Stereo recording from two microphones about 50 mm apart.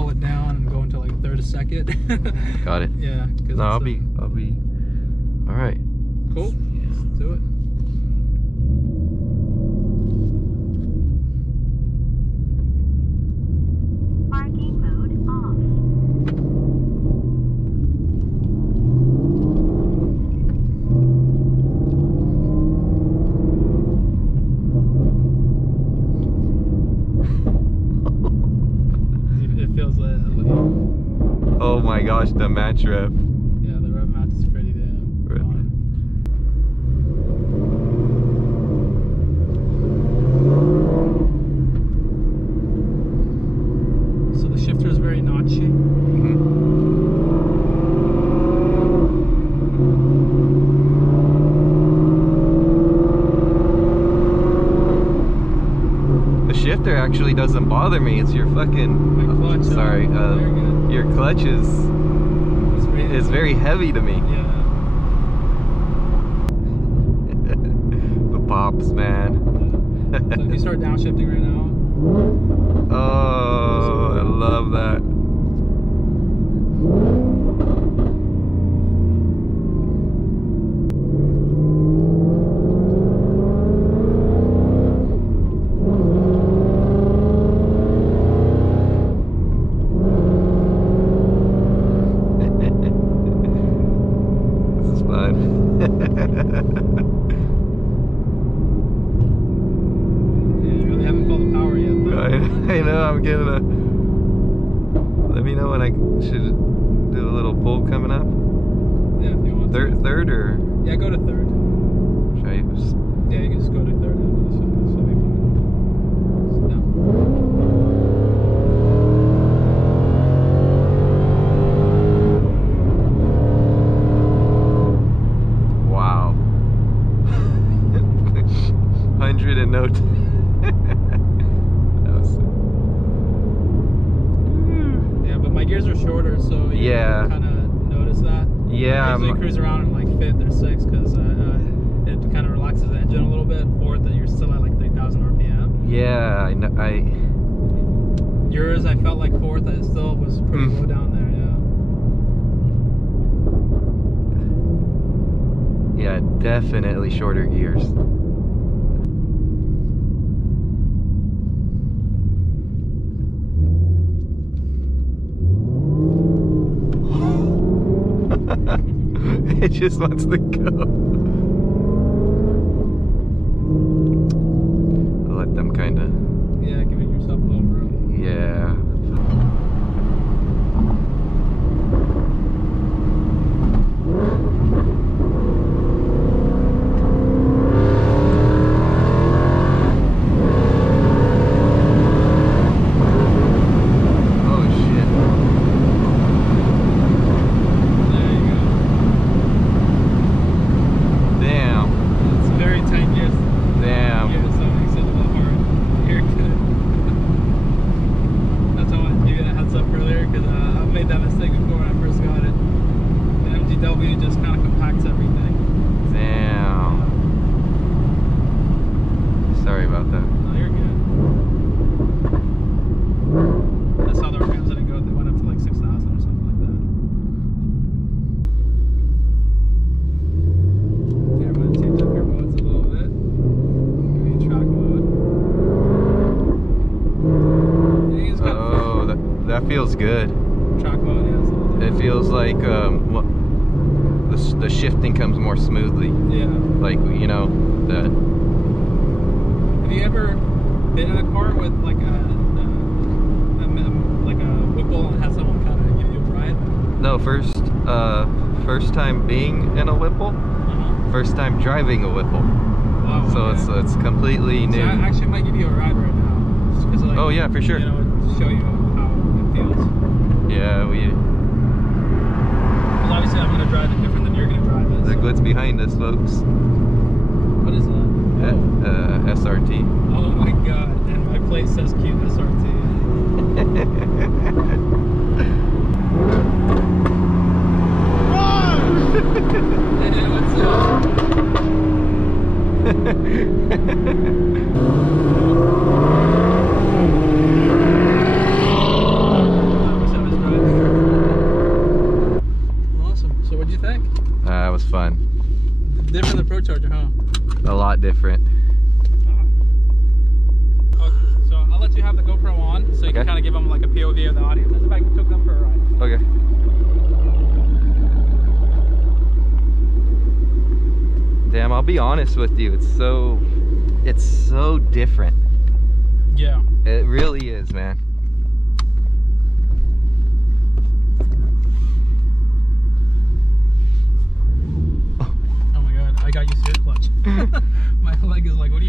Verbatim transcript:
it down and go into like third or second. Got it. Yeah. No, I'll a... be, I'll be. All right. Cool. Yeah. Let's do it. Parking mode off. It feels like a little... Oh my gosh, the match rev. Yeah, the rev match is pretty damn right. fun. So the shifter is very notchy. Mm-hmm. The shifter actually doesn't bother me. It's your fucking... My clutch. Oh, sorry. Uh, your clutch is... Really is very heavy to me. Yeah. The pops, man. Yeah. So if you start downshifting right now. Oh, I love that. I know, I'm getting a... Let me know when I should do a little pull coming up. Yeah, if you want third, to. Third or? Yeah, go to third. Should I just... Yeah, you can just go to third and this will be fine. Sit down. Wow. one hundred and no time. Gears are shorter, so you yeah. kind of notice that. Yeah. I usually cruise around in like fifth or sixth because uh, uh, it kind of relaxes the engine a little bit. Fourth, that you're still at like three thousand R P M. Yeah, I know. I. Yours, I felt like fourth. I still was pretty mm. low down there. Yeah. Yeah, definitely shorter gears. It just wants to go. I'll let them kind of... Yeah, giving yourself a little room. Yeah. Feels good. Track mode, yeah, it feels like um, well, the, the shifting comes more smoothly. Yeah. Like, you know, that. Have you ever been in a car with like a, a, a like a Whipple and had someone kind of give you a ride? No, first uh, first time being in a Whipple, uh-huh. First time driving a Whipple. Wow. So okay. it's it's completely new. So I actually might give you a ride right now. Just like, oh yeah, for sure. You know, show you. Yeah, we. Well, obviously, I'm gonna drive it different than you're gonna drive it. The so. Glitz behind us, folks. What is that? Uh, uh, S R T. Oh my god! And my plate says cute S R T. Hey, what's That was fun. Different than Pro Charger, huh? A lot different. Okay, so I'll let you have the GoPro on, so you okay. can kind of give them like a P O V of the audience. As if I took them for a ride. Okay. Damn, I'll be honest with you. It's so, it's so different. Yeah. It really is, man. I got you steer clutch. My leg is like, what are you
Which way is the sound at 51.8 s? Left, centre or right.
Left.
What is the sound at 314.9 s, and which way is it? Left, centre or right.
Vehicle, left.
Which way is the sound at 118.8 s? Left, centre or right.
Left.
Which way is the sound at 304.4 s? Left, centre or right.
Centre.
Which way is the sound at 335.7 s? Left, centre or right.
Centre.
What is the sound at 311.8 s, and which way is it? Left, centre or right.
Vehicle, centre.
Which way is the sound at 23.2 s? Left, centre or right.
Centre.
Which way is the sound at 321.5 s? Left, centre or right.
Centre.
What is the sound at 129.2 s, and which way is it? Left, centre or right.
Vehicle, centre.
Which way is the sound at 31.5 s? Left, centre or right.
Centre.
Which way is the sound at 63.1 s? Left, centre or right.
Centre.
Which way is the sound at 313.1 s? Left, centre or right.
Centre.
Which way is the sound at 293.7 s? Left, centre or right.
Centre.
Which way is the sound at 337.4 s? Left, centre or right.
Left.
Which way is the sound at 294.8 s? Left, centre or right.
Left.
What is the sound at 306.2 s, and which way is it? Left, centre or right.
Vehicle, centre.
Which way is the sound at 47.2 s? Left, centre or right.
Left.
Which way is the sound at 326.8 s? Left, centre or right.
Centre.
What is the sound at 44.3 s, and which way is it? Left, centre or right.
Vehicle, centre.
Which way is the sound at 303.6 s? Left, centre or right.
Centre.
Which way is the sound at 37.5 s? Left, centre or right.
Left.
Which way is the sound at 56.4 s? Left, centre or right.
Centre.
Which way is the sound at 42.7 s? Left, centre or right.
Left.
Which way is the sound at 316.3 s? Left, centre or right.
Centre.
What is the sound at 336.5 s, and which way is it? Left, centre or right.
Speech, centre.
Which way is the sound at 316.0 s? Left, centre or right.
Centre.